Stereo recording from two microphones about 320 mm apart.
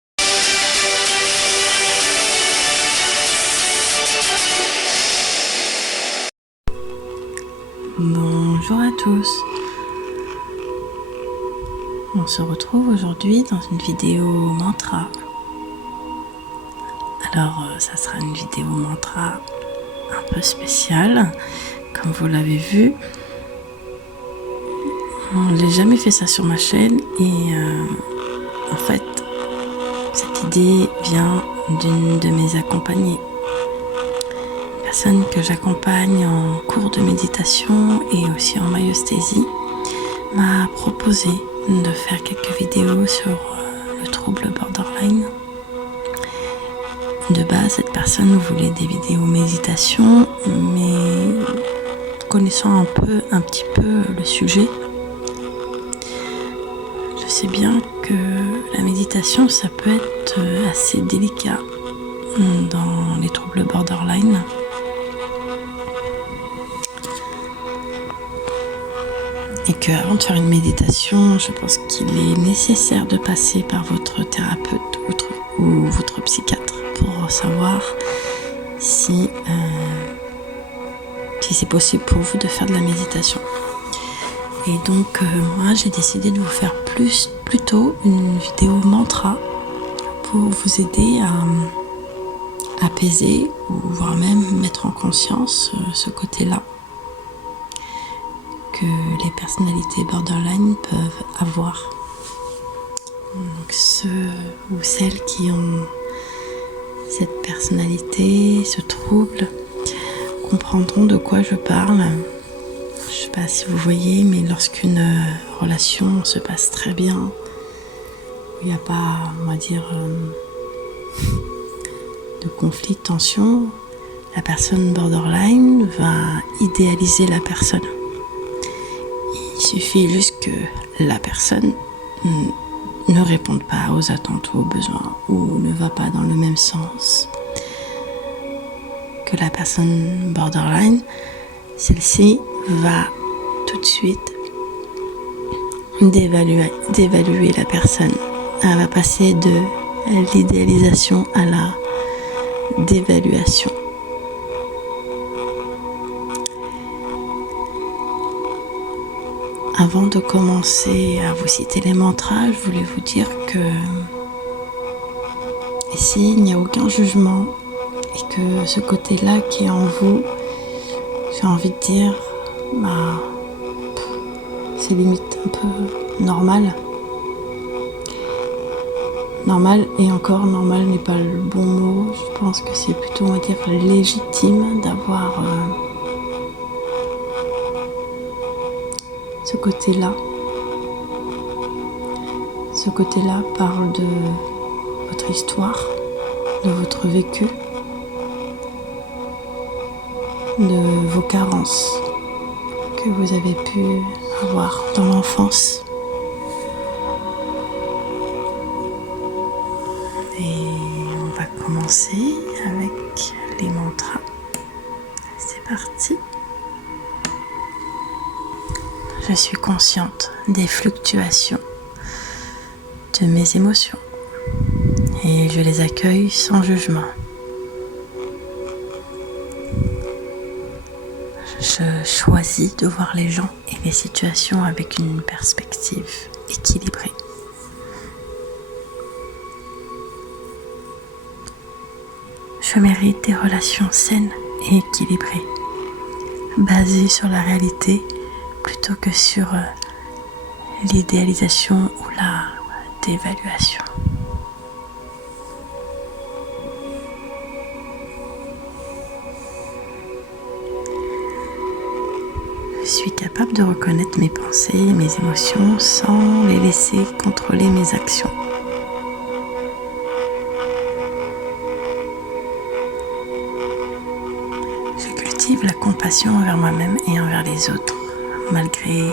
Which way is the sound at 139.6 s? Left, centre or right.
Centre.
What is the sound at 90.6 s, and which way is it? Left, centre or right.
Speech, centre.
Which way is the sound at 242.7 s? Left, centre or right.
Right.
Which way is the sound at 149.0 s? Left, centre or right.
Right.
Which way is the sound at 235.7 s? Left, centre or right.
Right.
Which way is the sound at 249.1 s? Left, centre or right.
Right.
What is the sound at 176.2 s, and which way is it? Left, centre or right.
Music, centre.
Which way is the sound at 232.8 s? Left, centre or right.
Right.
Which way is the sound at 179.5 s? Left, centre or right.
Centre.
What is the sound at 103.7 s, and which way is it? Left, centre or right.
Speech, centre.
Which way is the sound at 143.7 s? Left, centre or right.
Centre.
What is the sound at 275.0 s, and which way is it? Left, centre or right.
Music, right.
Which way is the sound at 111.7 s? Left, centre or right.
Right.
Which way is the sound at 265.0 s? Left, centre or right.
Right.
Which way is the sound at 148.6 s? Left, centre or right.
Right.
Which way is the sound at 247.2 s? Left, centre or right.
Right.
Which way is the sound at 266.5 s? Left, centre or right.
Right.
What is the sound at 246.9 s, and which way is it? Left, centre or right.
Speech, right.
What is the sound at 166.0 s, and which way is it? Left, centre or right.
Music, centre.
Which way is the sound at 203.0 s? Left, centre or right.
Centre.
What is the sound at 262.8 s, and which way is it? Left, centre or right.
Speech, right.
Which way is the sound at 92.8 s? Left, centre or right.
Centre.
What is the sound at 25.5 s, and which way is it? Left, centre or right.
Speech, right.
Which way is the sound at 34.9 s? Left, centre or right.
Right.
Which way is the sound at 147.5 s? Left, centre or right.
Right.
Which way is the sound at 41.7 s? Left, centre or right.
Right.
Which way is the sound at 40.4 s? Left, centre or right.
Right.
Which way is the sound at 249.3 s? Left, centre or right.
Right.